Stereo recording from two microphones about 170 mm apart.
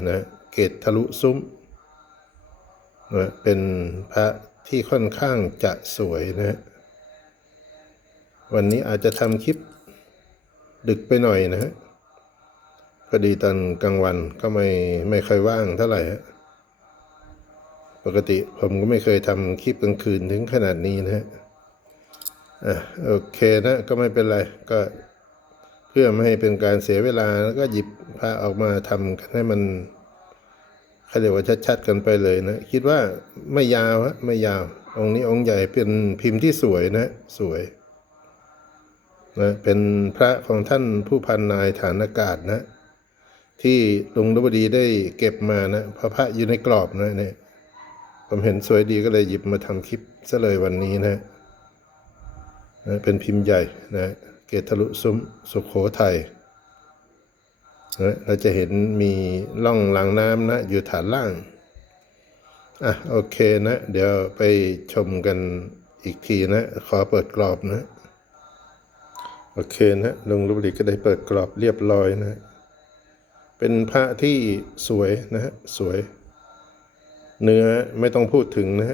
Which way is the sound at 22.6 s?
25° left (ahead or behind).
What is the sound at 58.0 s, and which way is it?
A man's voice, 25° left (ahead or behind).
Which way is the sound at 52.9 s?
20° left (ahead or behind).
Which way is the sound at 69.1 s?
10° left (ahead or behind).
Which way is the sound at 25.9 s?
20° left (ahead or behind).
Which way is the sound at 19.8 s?
20° left (ahead or behind).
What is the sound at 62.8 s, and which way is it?
Speech, 20° left (ahead or behind).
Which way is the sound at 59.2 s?
25° left (ahead or behind).